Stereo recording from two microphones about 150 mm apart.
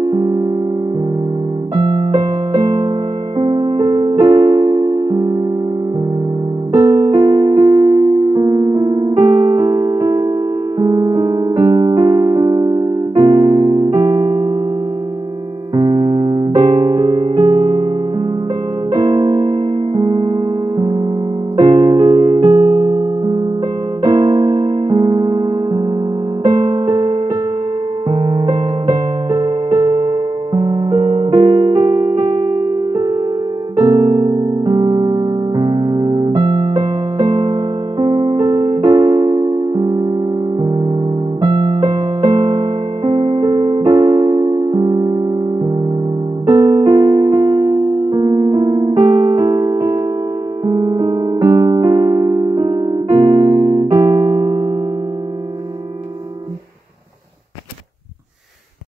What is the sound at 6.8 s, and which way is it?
Electric piano, 25° right (ahead or behind).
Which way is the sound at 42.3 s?
40° right (ahead or behind).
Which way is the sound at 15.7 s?
35° right (ahead or behind).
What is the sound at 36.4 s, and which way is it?
Electric piano, 40° right (ahead or behind).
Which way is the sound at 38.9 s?
30° right (ahead or behind).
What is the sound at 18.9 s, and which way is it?
Music, 30° right (ahead or behind).